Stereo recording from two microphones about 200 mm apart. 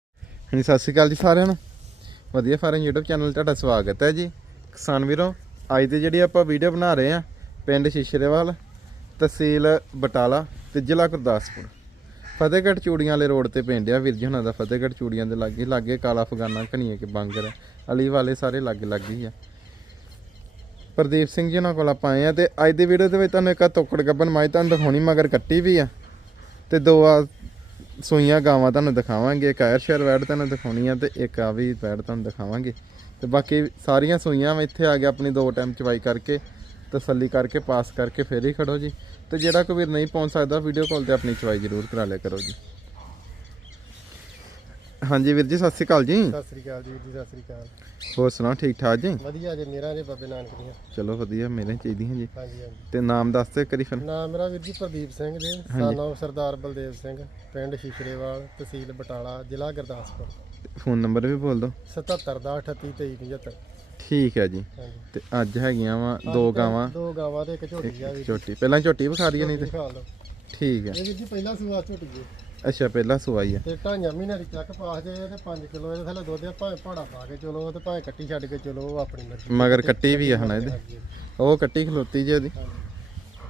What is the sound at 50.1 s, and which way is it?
A man's voice, 10° right (ahead or behind).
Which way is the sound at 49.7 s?
20° right (ahead or behind).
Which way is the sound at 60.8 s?
15° right (ahead or behind).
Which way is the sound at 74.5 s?
5° left (ahead or behind).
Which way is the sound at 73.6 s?
25° left (ahead or behind).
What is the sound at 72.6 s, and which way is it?
A man's voice, 15° right (ahead or behind).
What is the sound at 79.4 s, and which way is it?
A man's voice, 15° right (ahead or behind).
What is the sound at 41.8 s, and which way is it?
Speech, 15° right (ahead or behind).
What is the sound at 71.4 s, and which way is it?
Speech, 50° left (ahead or behind).